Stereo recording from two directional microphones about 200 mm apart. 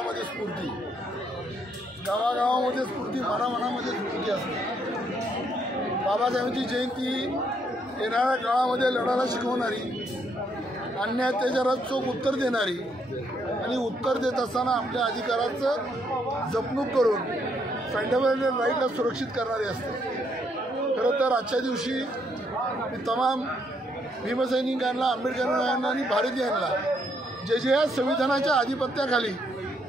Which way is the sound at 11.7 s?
25° right (ahead or behind).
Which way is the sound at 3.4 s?
Centre (ahead or behind).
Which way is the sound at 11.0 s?
5° left (ahead or behind).